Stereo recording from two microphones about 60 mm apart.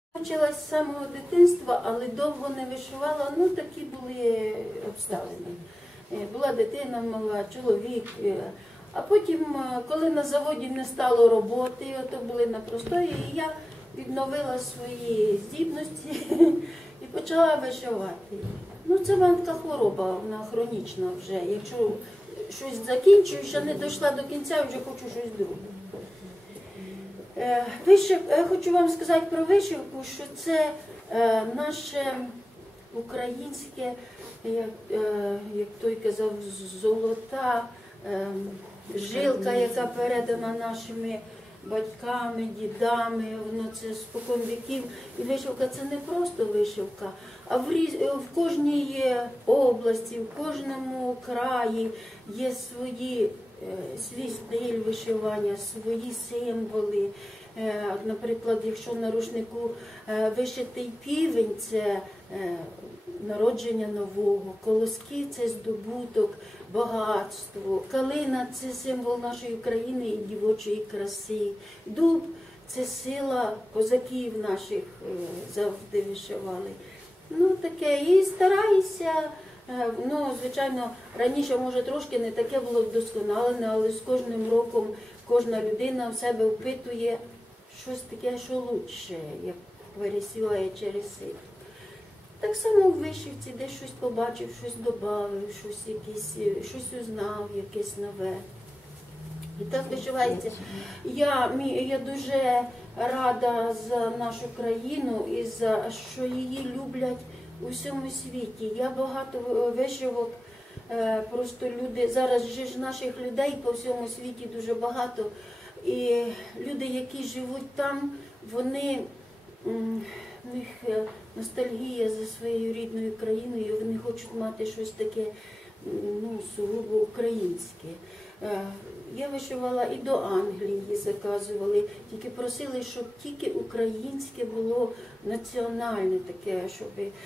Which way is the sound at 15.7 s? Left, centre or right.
Centre.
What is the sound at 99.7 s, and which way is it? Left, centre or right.
A woman's voice, centre.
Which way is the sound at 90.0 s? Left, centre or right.
Centre.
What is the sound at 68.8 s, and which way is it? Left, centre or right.
A woman's voice, centre.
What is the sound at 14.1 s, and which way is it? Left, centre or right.
A woman's voice, centre.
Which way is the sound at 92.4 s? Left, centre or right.
Centre.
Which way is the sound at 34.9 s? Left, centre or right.
Centre.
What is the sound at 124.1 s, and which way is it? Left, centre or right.
Speech, centre.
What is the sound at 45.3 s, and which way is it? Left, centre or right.
A woman's voice, centre.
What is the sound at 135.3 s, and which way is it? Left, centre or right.
Speech, centre.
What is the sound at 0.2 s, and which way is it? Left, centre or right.
A woman's voice, centre.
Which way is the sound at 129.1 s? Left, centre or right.
Centre.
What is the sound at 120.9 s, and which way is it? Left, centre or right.
Speech, centre.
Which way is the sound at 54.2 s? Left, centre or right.
Centre.